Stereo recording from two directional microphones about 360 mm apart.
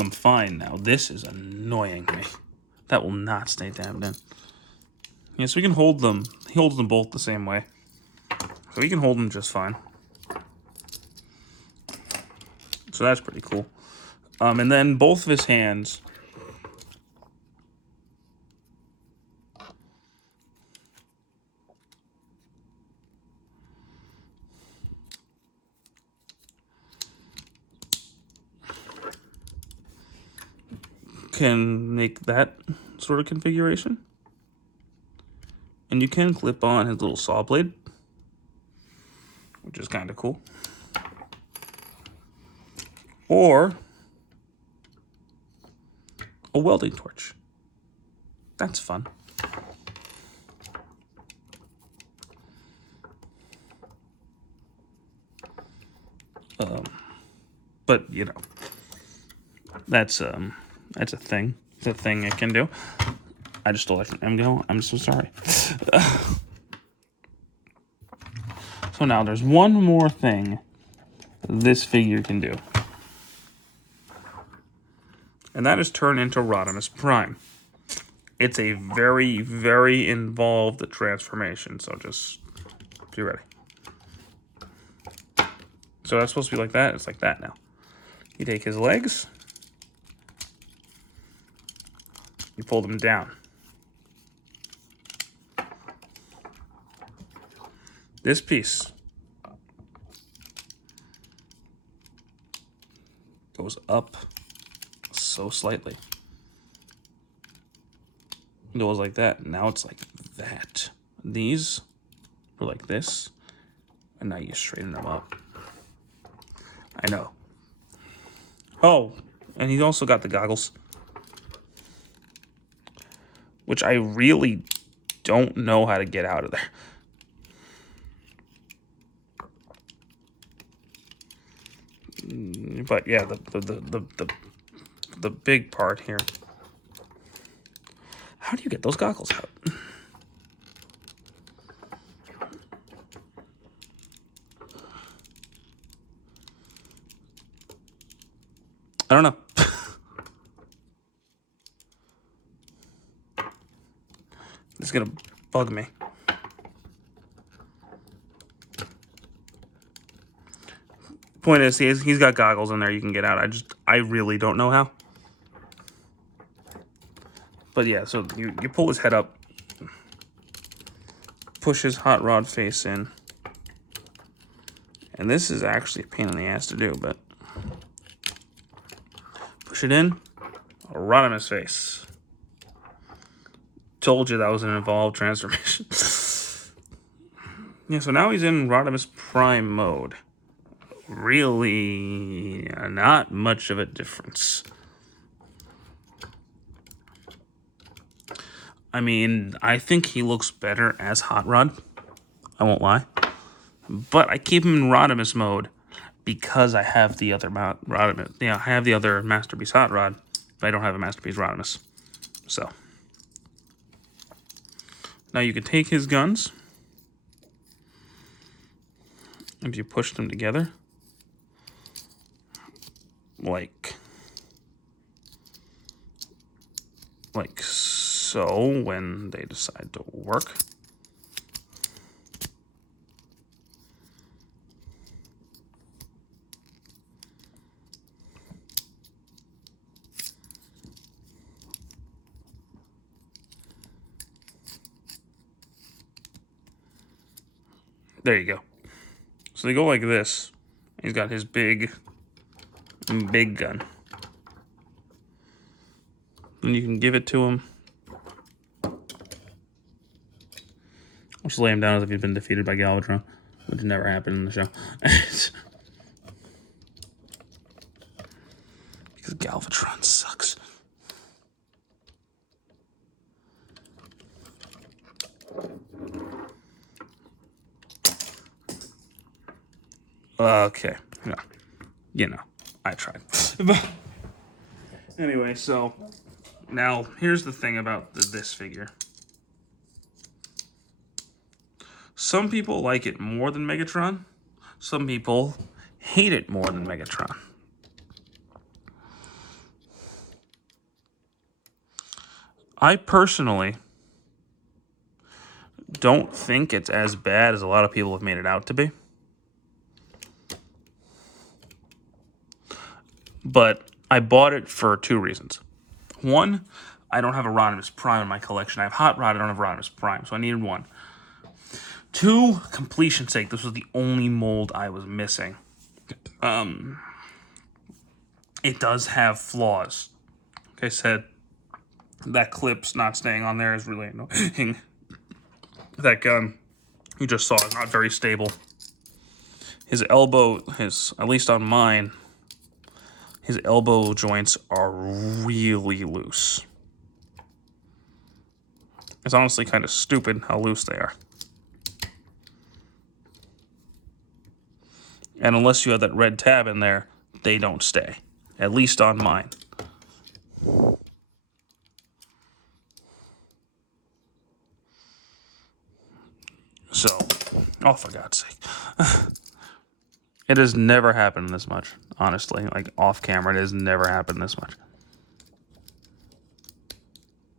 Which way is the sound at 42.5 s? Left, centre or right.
Centre.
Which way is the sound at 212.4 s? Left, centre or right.
Centre.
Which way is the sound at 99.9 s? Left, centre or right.
Centre.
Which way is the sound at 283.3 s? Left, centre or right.
Centre.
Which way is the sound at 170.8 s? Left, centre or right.
Centre.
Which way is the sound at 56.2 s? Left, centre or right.
Centre.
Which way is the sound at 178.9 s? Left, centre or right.
Centre.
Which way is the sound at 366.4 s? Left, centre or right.
Centre.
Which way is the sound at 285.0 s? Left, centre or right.
Right.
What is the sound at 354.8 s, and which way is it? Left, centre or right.
Speech, centre.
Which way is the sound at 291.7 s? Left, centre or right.
Centre.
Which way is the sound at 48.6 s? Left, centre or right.
Centre.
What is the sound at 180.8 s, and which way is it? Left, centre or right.
Speech, centre.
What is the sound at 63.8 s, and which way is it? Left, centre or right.
Speech, centre.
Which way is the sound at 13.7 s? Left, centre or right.
Centre.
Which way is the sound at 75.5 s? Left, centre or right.
Centre.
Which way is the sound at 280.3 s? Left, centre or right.
Centre.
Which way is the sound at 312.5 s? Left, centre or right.
Centre.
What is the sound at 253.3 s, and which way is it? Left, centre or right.
Speech, centre.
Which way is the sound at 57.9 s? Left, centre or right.
Centre.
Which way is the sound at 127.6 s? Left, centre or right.
Centre.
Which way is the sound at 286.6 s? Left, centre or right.
Centre.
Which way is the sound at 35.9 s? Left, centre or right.
Centre.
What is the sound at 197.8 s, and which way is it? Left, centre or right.
Speech, centre.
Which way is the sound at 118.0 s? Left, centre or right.
Centre.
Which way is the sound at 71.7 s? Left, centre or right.
Centre.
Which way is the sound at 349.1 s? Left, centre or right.
Centre.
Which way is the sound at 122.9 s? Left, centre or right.
Centre.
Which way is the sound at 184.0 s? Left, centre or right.
Centre.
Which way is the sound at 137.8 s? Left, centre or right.
Centre.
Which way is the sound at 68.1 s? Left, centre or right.
Centre.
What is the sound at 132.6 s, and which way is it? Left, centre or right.
Speech, centre.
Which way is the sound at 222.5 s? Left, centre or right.
Centre.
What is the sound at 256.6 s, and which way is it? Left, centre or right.
Speech, centre.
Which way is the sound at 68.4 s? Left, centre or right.
Centre.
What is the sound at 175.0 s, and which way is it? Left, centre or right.
Speech, centre.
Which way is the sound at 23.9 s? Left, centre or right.
Centre.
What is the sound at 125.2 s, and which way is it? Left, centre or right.
Speech, centre.